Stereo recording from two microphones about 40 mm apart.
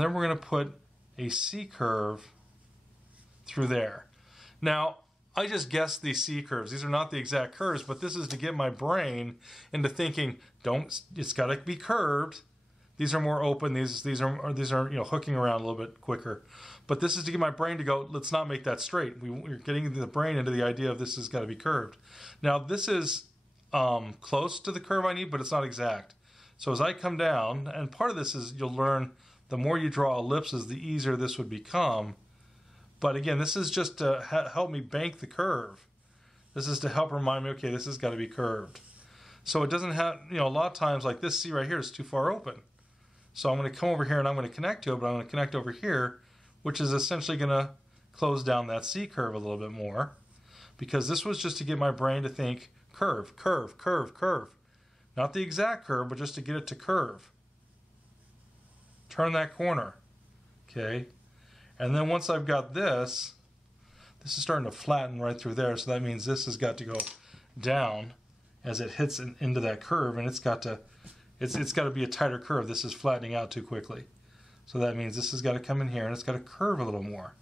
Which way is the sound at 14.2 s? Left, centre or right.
Centre.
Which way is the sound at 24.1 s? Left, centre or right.
Centre.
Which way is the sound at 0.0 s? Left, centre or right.
Centre.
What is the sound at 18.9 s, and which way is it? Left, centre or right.
Speech, centre.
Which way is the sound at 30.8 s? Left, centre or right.
Centre.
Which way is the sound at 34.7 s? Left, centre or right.
Centre.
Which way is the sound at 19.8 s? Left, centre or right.
Centre.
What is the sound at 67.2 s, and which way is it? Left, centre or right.
Typing, centre.